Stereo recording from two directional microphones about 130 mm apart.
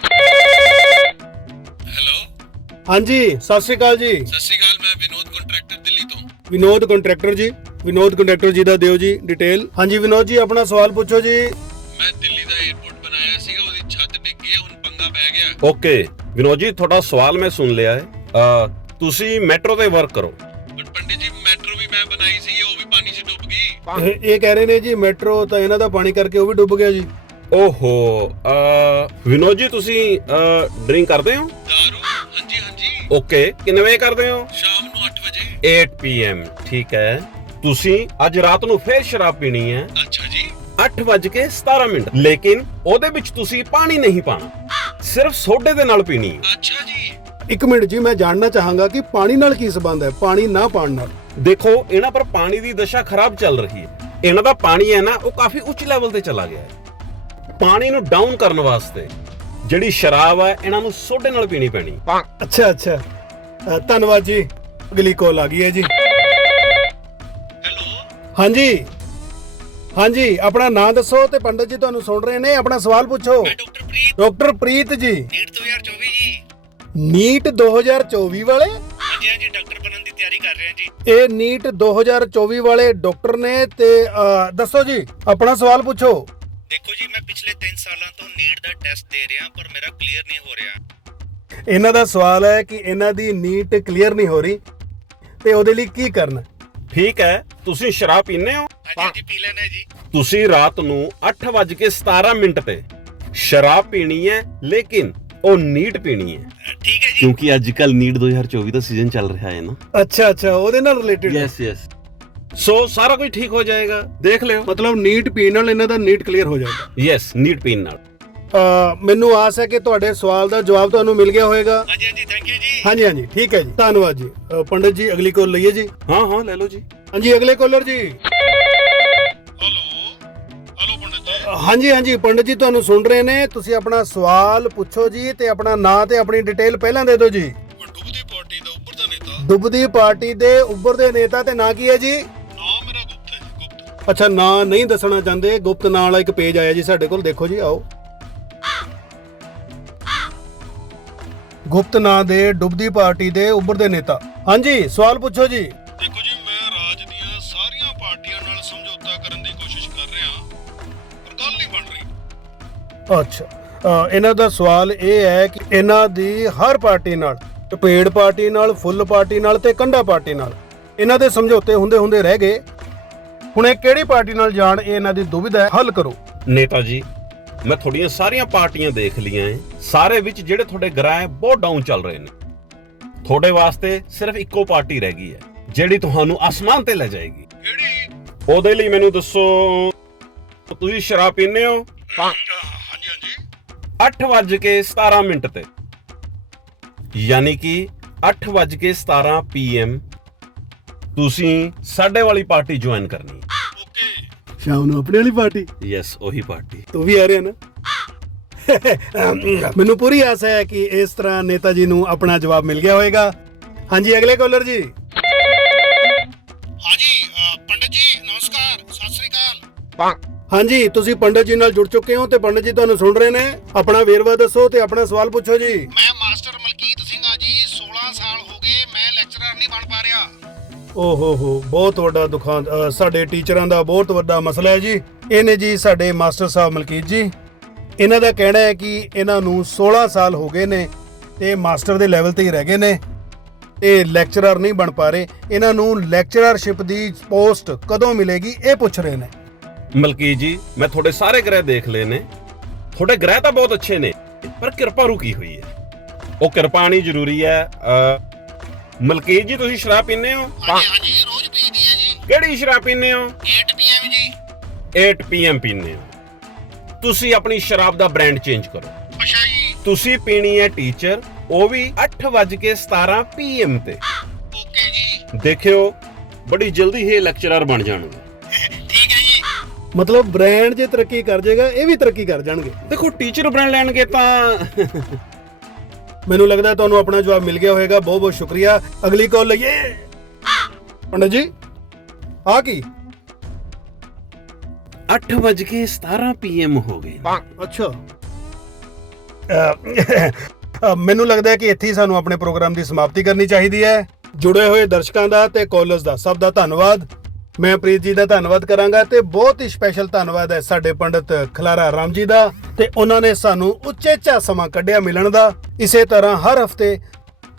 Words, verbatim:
Hello ਹਾਂਜੀ ਸਤਿ ਸ਼੍ਰੀ ਅਕਾਲ ਜੀ। ਸਤਿ ਸ਼੍ਰੀ ਅਕਾਲ, ਮੈਂ ਵਿਨੋਦ ਕੰਟਰੈਕਟਰ ਦਿੱਲੀ ਤੋਂ। ਵਿਨੋਦ ਕੰਟਰੈਕਟਰ ਜੀ, ਵਿਨੋਦ ਕੰਟਰੈਕਟਰ ਜੀ ਦਾ ਦਿਓ ਜੀ ਡਿਟੇਲ। ਹਾਂਜੀ ਵਿਨੋਦ ਜੀ ਆਪਣਾ ਸਵਾਲ ਪੁੱਛੋ ਜੀ। ਮੈਂ ਦਿੱਲੀ ਦਾ 에ਅਰਪੋਰਟ ਬਣਾਇਆ ਸੀਗਾ, ਉਹਦੀ ਛੱਤ ਡਿੱਗ ਗਈ, ਹੁਣ ਪੰਗਾ ਪੈ ਗਿਆ। ਓਕੇ ਵਿਨੋਦ ਜੀ ਤੁਹਾਡਾ ਸਵਾਲ ਮੈਂ ਸੁਣ ਲਿਆ ਹੈ। ਤੁਸੀਂ ਮੈਟਰੋ ਤੇ ਵਰਕ ਕਰੋ। ਬਟ ਪੰਡਿਤ ਜੀ ਮੈਟਰੋ ਵੀ ਮੈਂ ਬਣਾਈ ਸੀ, ਉਹ ਵੀ ਪਾਣੀ 'ਚ ਡੁੱਬ ਗਈ। ਇਹ ਕਹਿ ਰਹੇ ਨੇ ਜੀ ਮੈਟਰੋ ਤਾਂ ਇਹਨਾਂ ਦਾ ਪਾਣੀ ਕਰਕੇ ਉਹ ਵੀ ਡੁੱਬ ਗਿਆ ਜੀ। ਓਹੋ ਵਿਨੋਦ ਜੀ ਤੁਸੀਂ ਡਰਿੰਕ ਕਰਦੇ ਹੋ? ਦਾਰੂ? ਹਾਂਜੀ ਹਾਂਜੀ। ਓਕੇ ਕਿੰਨੇ ਵਜੇ ਕਰਦੇ ਹੋ? ਸ਼ਾਮ ਨੂੰ ਅੱਠ ਵਜੇ। ਅੱਠ ਪੀ ਐਮ ਠੀਕ ਹੈ। ਤੁਸੀਂ ਅੱਜ ਰਾਤ ਨੂੰ ਫੇਰ ਸ਼ਰਾਬ ਪੀਣੀ ਹੈ। ਅੱਛਾ ਜੀ। ਅੱਠ ਵੱਜ ਕੇ ਸਤਾਰਾਂ ਮਿੰਟ, ਲੇਕਿਨ ਉਹਦੇ ਵਿੱਚ ਤੁਸੀਂ ਪਾਣੀ ਨਹੀਂ ਪਾਣਾ, ਸਿਰਫ ਸੋਡੇ ਦੇ ਨਾਲ ਪੀਣੀ ਹੈ। ਅੱਛਾ ਜੀ। ਇੱਕ ਮਿੰਟ ਜੀ, ਮੈਂ ਜਾਣਨਾ ਚਾਹਾਂਗਾ ਕਿ ਪਾਣੀ ਨਾਲ ਕੀ ਸੰਬੰਧ ਹੈ, ਪਾਣੀ ਨਾ ਪਾਣ ਨਾਲ? ਦੇਖੋ ਇਹਨਾਂ ਪਰ ਪਾਣੀ ਦੀ ਦਸ਼ਾ ਖਰਾਬ ਚੱਲ ਰਹੀ ਹੈ। ਇਹਨਾਂ ਦਾ ਪਾਣੀ ਹੈ ਨਾ ਉਹ ਕਾਫੀ ਉੱਚ ਲੈਵਲ ਤੇ ਚਲਾ ਗਿਆ ਹੈ। ਪਾਣੀ ਨੂੰ ਡਾਊਨ ਕਰਨ ਵਾਸਤੇ ਜਿਹੜੀ ਸ਼ਰਾਬ ਹੈ ਇਹਨਾਂ ਨੂੰ ਸੋਡੇ ਨਾਲ ਪੀਣੀ ਪੈਣੀ। ਅੱਛਾ ਅੱਛਾ ਧੰਨਵਾਦ ਜੀ। ਅਗਲੀ ਕਾਲ ਆ ਗਈ ਹੈ ਜੀ। ਹੈਲੋ ਹਾਂਜੀ ਹਾਂਜੀ ਆਪਣਾ ਨਾਮ ਦੱਸੋ ਤੇ ਪੰਡਤ ਜੀ ਤੁਹਾਨੂੰ ਸੁਣ ਰਹੇ ਨੇ, ਆਪਣਾ ਸਵਾਲ ਪੁੱਛੋ। ਮੈਂ ਡਾਕਟਰ ਪ੍ਰੀਤ। ਡਾਕਟਰ ਪ੍ਰੀਤ ਜੀ। ਨੀਟ ਦੋ ਹਜ਼ਾਰ ਚੌਵੀ ਜੀ। ਨੀਟ ਦੋ ਹਜ਼ਾਰ ਚੌਵੀ ਵਾਲੇ? ਹਾਂਜੀ ਹਾਂਜੀ ਡਾਕਟਰ ਬਣਨ ਦੀ ਤਿਆਰੀ ਕਰ ਰਹੇ ਹਾਂ ਜੀ। ਇਹ ਨੀਟ ਦੋ ਹਜ਼ਾਰ ਚੌਵੀ ਵਾਲੇ ਡਾਕਟਰ ਨੇ ਤੇ ਦੱਸੋ ਜੀ ਆਪਣਾ ਸਵਾਲ ਪੁੱਛੋ। ਦੇਖੋ ਜੀ ਮੈਂ ਪਿਛਲੇ ਤਿੰਨ ਸਾਲਾਂ ਤੋਂ ਨੀਟ ਦਾ ਟੈਸਟ ਦੇ ਰਿਹਾ ਪਰ ਮੇਰਾ ਕਲੀਅਰ ਨਹੀਂ ਹੋ ਰਿਹਾ। ਇਹਨਾਂ ਦਾ ਸਵਾਲ ਹੈ ਕਿ ਇਹਨਾਂ ਦੀ ਨੀਟ ਕਲੀਅਰ ਨਹੀਂ ਹੋ ਰਹੀ ਤੇ ਉਹਦੇ ਲਈ ਕੀ ਕਰਨਾ? ਠੀਕ ਹੈ, ਤੁਸੀਂ ਸ਼ਰਾਬ ਪੀਂਦੇ ਹੋ? ਹਾਂਜੀ ਪੀ ਲੈਣਾ ਜੀ। ਤੁਸੀਂ ਰਾਤ ਨੂੰ ਅੱਠ ਵੱਜ ਕੇ ਸਤਾਰਾਂ ਮਿੰਟ ਤੇ ਸ਼ਰਾਬ ਪੀਣੀ ਹੈ, ਲੇਕਿਨ ਉਹ ਨੀਟ ਪੀਣੀ ਹੈ। ਠੀਕ ਹੈ ਜੀ। ਕਿਉਂਕਿ ਅੱਜ ਕੱਲ ਨੀਟ ਦੋ ਹਜ਼ਾਰ ਚੌਵੀ ਦਾ ਸੀਜ਼ਨ ਚੱਲ ਰਿਹਾ ਹੈ ਨਾ। ਅੱਛਾ ਅੱਛਾ ਉਹਦੇ ਨਾਲ ਰਿਲੇਟਡ। Yes yes. ਸੋ ਸਾਰਾ ਕੁਝ ਠੀਕ ਹੋ ਜਾਏਗਾ, ਦੇਖ ਲਿਓ। ਮਤਲਬ ਨੀਟ ਪੀਣ ਨਾਲ ਇਹਨਾਂ ਦਾ ਨੀਟ ਕਲੀਅਰ ਹੋ ਜਾਏਗਾ? ਯੈਸ ਨੀਟ ਪੀਣ ਨਾਲ। ਮੈਨੂੰ ਆਸ ਹੈ ਕਿ ਤੁਹਾਡੇ ਸਵਾਲ ਦਾ ਜਵਾਬ ਤੁਹਾਨੂੰ ਮਿਲ ਗਿਆ ਹੋਵੇਗਾ। ਹਾਂਜੀ ਹਾਂਜੀ ਥੈਂਕ ਯੂ ਜੀ। ਹਾਂਜੀ ਹਾਂਜੀ ਠੀਕ ਹੈ ਜੀ, ਧੰਨਵਾਦ ਜੀ। ਪੰਡਿਤ ਜੀ ਅਗਲੀ ਕਾਲ ਲਈਏ ਜੀ। ਹਾਂ ਹਾਂ ਲੈ ਲਓ ਜੀ। ਹਾਂਜੀ ਅਗਲੇ ਕਾਲਰ ਜੀ। ਹੈਲੋ ਹੈਲੋ ਪੰਡਿਤ ਜੀ। ਹਾਂਜੀ ਹਾਂਜੀ ਪੰਡਿਤ ਜੀ ਤੁਹਾਨੂੰ ਸੁਣ ਰਹੇ ਨੇ, ਤੁਸੀਂ ਆਪਣਾ ਸਵਾਲ ਪੁੱਛੋ ਜੀ ਤੇ ਆਪਣਾ ਨਾਂ ਤੇ ਆਪਣੀ ਡਿਟੇਲ ਪਹਿਲਾਂ ਦੇ ਦਿਓ ਜੀ। ਡੁੱਬਦੀ ਪਾਰਟੀ ਦਾ ਉੱਭਰਦਾ ਨੇਤਾ। ਡੁੱਬਦੀ ਪਾਰਟੀ ਦੇ ਉੱਭਰਦੇ ਨੇਤਾ ਤੇ ਨਾਂ ਕੀ ਹੈ ਜੀ? ਨਾਂ ਮੇਰਾ ਗੁਪਤ ਹੈ ਜੀ, ਗੁਪਤ। ਅੱਛਾ ਨਾਂ ਨਹੀਂ ਦੱਸਣਾ ਚਾਹੁੰਦੇ, ਗੁਪਤ ਨਾਂ ਵਾਲਾ ਇੱਕ ਪੇਜ ਆਇਆ ਜੀ ਸਾਡੇ ਕੋਲ, ਦੇਖੋ ਜੀ ਆਓ। ਗੁਪਤ ਨਾਂ ਦੇ ਡੁੱਬਦੀ ਪਾਰਟੀ ਦੇ ਉੱਭਰਦੇ ਨੇਤਾ। ਹਾਂਜੀ ਸਵਾਲ ਪੁੱਛੋ ਜੀ। ਦੇਖੋ ਜੀ ਮੈਂ ਰਾਜ ਦੀਆਂ ਸਾਰੀਆਂ ਪਾਰਟੀਆਂ ਨਾਲ ਸਮਝੌਤਾ ਕਰਨ ਦੀ ਕੋਸ਼ਿਸ਼ ਕਰ ਰਿਹਾ ਪੜਤਾਲ ਬਣ ਰਹੀ। ਅੱਛਾ, ਇਹਨਾਂ ਦਾ ਸਵਾਲ ਇਹ ਹੈ ਕਿ ਇਹਨਾਂ ਦੀ ਹਰ ਪਾਰਟੀ ਨਾਲ, ਚਪੇੜ ਪਾਰਟੀ ਨਾਲ, ਫੁੱਲ ਪਾਰਟੀ ਨਾਲ ਤੇ ਕੰਡਾ ਪਾਰਟੀ ਨਾਲ ਇਹਨਾਂ ਦੇ ਸਮਝੌਤੇ ਹੁੰਦੇ ਹੁੰਦੇ ਰਹਿ ਗਏ। ਹੁਣ ਇਹ ਕਿਹੜੀ ਪਾਰਟੀ ਨਾਲ ਜਾਣ, ਇਹ ਇਹਨਾਂ ਦੀ ਦੁਵਿਧਾ ਹੈ, ਹੱਲ ਕਰੋ। ਨੇਤਾ ਜੀ, ਮੈਂ ਤੁਹਾਡੀਆਂ ਸਾਰੀਆਂ ਪਾਰਟੀਆਂ ਦੇਖ ਲਈਆਂ ਹੈ, ਸਾਰੇ ਵਿੱਚ ਜਿਹੜੇ ਤੁਹਾਡੇ ਗ੍ਰਾਹ ਬਹੁਤ ਡਾਊਨ ਚੱਲ ਰਹੇ ਨੇ। ਤੁਹਾਡੇ ਵਾਸਤੇ ਸਿਰਫ ਇੱਕੋ ਪਾਰਟੀ ਰਹਿ ਗਈ ਹੈ ਜਿਹੜੀ ਤੁਹਾਨੂੰ ਆਸਮਾਨ ਤੇ ਲੈ ਜਾਏਗੀ। ਕਿਹੜੀ? ਉਹਦੇ ਲਈ ਮੈਨੂੰ ਦੱਸੋ, ਤੁਸੀਂ ਸ਼ਰਾਬ ਪੀਂਦੇ ਹੋ? ਹਾਂਜੀ ਹਾਂਜੀ। ਅੱਠ ਵੱਜ ਕੇ ਸਤਾਰਾਂ ਮਿੰਟ ਤੇ, ਯਾਨੀ ਕਿ ਅੱਠ ਵੱਜ ਕੇ ਸਤਾਰਾਂ ਪੀ ਐਮ ਤੁਸੀਂ ਸਾਡੇ ਵਾਲੀ ਪਾਰਟੀ ਜੁਆਇਨ ਕਰਨੀ। ਓਕੇ। ਸ਼ਾਮ ਨੂੰ ਆਪਣੀ ਵਾਲੀ ਪਾਰਟੀ? ਯੈਸ, ਉਹੀ ਪਾਰਟੀ। ਤੂੰ ਵੀ ਆ ਰਿਹਾ ਨਾ? ਮੈਨੂੰ ਪੂਰੀ ਆਸ ਹੈ ਕਿ ਇਸ ਤਰ੍ਹਾਂ ਨੇਤਾ ਜੀ ਨੂੰ ਆਪਣਾ ਜਵਾਬ ਮਿਲ ਗਿਆ ਹੋਵੇਗਾ। ਹਾਂਜੀ, ਅਗਲੇ ਕਾਲਰ ਜੀ। ਹਾਂਜੀ ਪੰਡਿਤ ਜੀ, ਨਮਸਕਾਰ, ਸਤਿ ਸ੍ਰੀ ਅਕਾਲ। ਹਾਂਜੀ, ਤੁਸੀਂ ਪੰਡਿਤ ਜੀ ਨਾਲ ਜੁੜ ਚੁੱਕੇ ਹੋ ਤੇ ਪੰਡਿਤ ਜੀ ਤੁਹਾਨੂੰ ਸੁਣ ਰਹੇ ਨੇ। ਆਪਣਾ ਵੇਰਵਾ ਦੱਸੋ ਤੇ ਆਪਣਾ ਸਵਾਲ ਪੁੱਛੋ ਜੀ। ਮੈਂ ਮਾਸਟਰ ਮਲਕੀਤ ਸਿੰਘ ਆ ਜੀ, ਸੋਲਾਂ ਸਾਲ ਹੋ ਗਏ ਮੈਂ ਲੈਕਚਰਰ ਨਹੀਂ ਬਣ ਪਾ ਰਿਹਾ। ਓਹੋ ਹੋ, ਬਹੁਤ ਵੱਡਾ ਦੁਖਾਂਤ। ਸਾਡੇ ਟੀਚਰਾਂ ਦਾ ਬਹੁਤ ਵੱਡਾ ਮਸਲਾ ਹੈ ਜੀ। ਇਹਨੇ ਜੀ ਸਾਡੇ ਮਾਸਟਰ ਸਾਹਿਬ ਮਲਕੀਤ ਜੀ, ਇਹਨਾਂ ਦਾ ਕਹਿਣਾ ਹੈ ਕਿ ਇਹਨਾਂ ਨੂੰ ਸੋਲਾਂ ਸਾਲ ਹੋ ਗਏ ਨੇ ਤੇ ਮਾਸਟਰ ਦੇ ਲੈਵਲ ਤੇ ਹੀ ਰਹਿ ਗਏ ਨੇ ਤੇ ਲੈਕਚਰਰ ਨਹੀਂ ਬਣ ਪਾ ਰਹੇ। ਇਹਨਾਂ ਨੂੰ ਲੈਕਚਰਰਸ਼ਿਪ ਦੀ ਪੋਸਟ ਕਦੋਂ ਮਿਲੇਗੀ ਇਹ ਪੁੱਛ ਰਹੇ ਨੇ। ਮਲਕੀਤ ਜੀ, ਮੈਂ ਤੁਹਾਡੇ ਸਾਰੇ ਗ੍ਰਹਿ ਦੇਖ ਲਏ ਨੇ। ਤੁਹਾਡੇ ਗ੍ਰਹਿ ਤਾਂ ਬਹੁਤ ਅੱਛੇ ਨੇ, ਪਰ ਕਿਰਪਾ ਰੁਕੀ ਹੋਈ ਹੈ। ਉਹ ਕਿਰਪਾ ਨਹੀਂ ਜ਼ਰੂਰੀ ਹੈ। ਮਲਕੀਤ ਜੀ, ਤੁਸੀਂ ਸ਼ਰਾਬ ਪੀਂਦੇ ਹੋ? ਹਾਂਜੀ, ਰੋਜ਼ ਪੀਂਦੀ ਹੈ ਜੀ। ਕਿਹੜੀ ਸ਼ਰਾਬ ਪੀਂਦੇ ਹੋ? ਅੱਠ ਪੀ ਐਮ ਜੀ। ਅੱਠ ਪੀ ਐਮ ਪੀਂਦੇ ਹੋ? ਤੁਸੀਂ ਆਪਣੀ ਸ਼ਰਾਬ ਦਾ ਬ੍ਰਾਂਡ ਚੇਂਜ ਕਰੋ। ਅੱਛਾ ਜੀ। ਤੁਸੀਂ ਪੀਣੀ ਹੈ ਟੀਚਰ, ਉਹ ਵੀ ਅੱਠ ਵੱਜ ਕੇ ਸਤਾਰਾਂ ਪੀ ਐਮ ਤੇ। ਓਕੇ ਜੀ। ਦੇਖਿਓ, ਬੜੀ ਜਲਦੀ ਹੀ ਲੈਕਚਰਰ ਬਣ ਜਾਣਗੇ। ਠੀਕ ਹੈ ਜੀ। ਮਤਲਬ ਬ੍ਰਾਂਡ ਜੇ ਤਰੱਕੀ ਕਰ ਜਾਏਗਾ, ਇਹ ਵੀ ਤਰੱਕੀ ਕਰ ਜਾਣਗੇ। ਦੇਖੋ, ਟੀਚਰ ਬ੍ਰਾਂਡ ਲੈਣਗੇ ਤਾਂ ਮੈਨੂੰ ਲੱਗਦਾ ਤੁਹਾਨੂੰ ਆਪਣਾ ਜਵਾਬ ਮਿਲ ਗਿਆ ਹੋਵੇਗਾ। ਬਹੁਤ ਬਹੁਤ ਸ਼ੁਕਰੀਆ। ਅਗਲੀ ਕਾਲ ਲਈਏ। ਪੰਡਿਤ ਜੀ, ਆ ਕੀ? ਅੱਠ ਵੱਜ ਕੇ ਸਤਾਰਾਂ ਪੀ ਐਮ ਹੋ ਗਏ। ਅੱਛਾ, ਮੈਨੂੰ ਲੱਗਦਾ ਹੈ ਕਿ ਇੱਥੇ ਹੀ ਸਾਨੂੰ ਆਪਣੇ ਪ੍ਰੋਗਰਾਮ ਦੀ ਸਮਾਪਤੀ ਕਰਨੀ ਚਾਹੀਦੀ ਹੈ। ਜੁੜੇ ਹੋਏ ਦਰਸ਼ਕਾਂ ਦਾ ਤੇ ਕਾਲਰਸ ਦਾ ਸਭ ਦਾ ਧੰਨਵਾਦ। ਮੈਂ ਪ੍ਰੀਤ ਜੀ ਦਾ ਧੰਨਵਾਦ ਕਰਾਂਗਾ ਤੇ ਬਹੁਤ ਹੀ ਸਪੈਸ਼ਲ ਧੰਨਵਾਦ ਹੈ ਸਾਡੇ ਪੰਡਿਤ ਖਲਾਰਾ ਰਾਮ ਜੀ ਦਾ, ਤੇ ਉਹਨਾਂ ਨੇ ਸਾਨੂੰ ਉਚੇਚਾ ਸਮਾਂ ਕੱਢਿਆ ਮਿਲਣ ਦਾ। ਇਸੇ ਤਰ੍ਹਾਂ ਹਰ ਹਫ਼ਤੇ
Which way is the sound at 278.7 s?
45° right (ahead or behind).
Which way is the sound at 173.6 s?
10° right (ahead or behind).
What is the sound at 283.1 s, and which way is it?
Speech, 90° right.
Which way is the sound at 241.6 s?
35° right (ahead or behind).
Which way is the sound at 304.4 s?
50° right (ahead or behind).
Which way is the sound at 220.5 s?
60° right (ahead or behind).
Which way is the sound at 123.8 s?
55° right (ahead or behind).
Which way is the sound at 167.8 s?
40° right (ahead or behind).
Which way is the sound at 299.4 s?
30° right (ahead or behind).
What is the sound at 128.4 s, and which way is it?
Telephone bell ringing, centre (ahead or behind).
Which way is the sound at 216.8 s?
60° right (ahead or behind).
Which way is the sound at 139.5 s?
40° right (ahead or behind).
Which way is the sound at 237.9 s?
60° right (ahead or behind).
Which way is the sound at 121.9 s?
90° right.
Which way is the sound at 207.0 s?
55° right (ahead or behind).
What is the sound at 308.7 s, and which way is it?
Speech, 40° right (ahead or behind).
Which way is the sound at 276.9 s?
90° right.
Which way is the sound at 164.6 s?
40° right (ahead or behind).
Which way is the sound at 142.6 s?
60° right (ahead or behind).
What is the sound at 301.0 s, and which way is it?
Speech, 25° right (ahead or behind).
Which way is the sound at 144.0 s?
55° right (ahead or behind).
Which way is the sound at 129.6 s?
35° right (ahead or behind).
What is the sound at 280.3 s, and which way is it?
Speech, 90° right.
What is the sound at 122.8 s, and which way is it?
Speech, 45° right (ahead or behind).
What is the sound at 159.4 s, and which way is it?
Music, 45° right (ahead or behind).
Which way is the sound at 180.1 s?
90° right.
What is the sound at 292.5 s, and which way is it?
Speech, 40° right (ahead or behind).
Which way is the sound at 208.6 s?
40° right (ahead or behind).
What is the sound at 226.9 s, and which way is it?
Music, 50° right (ahead or behind).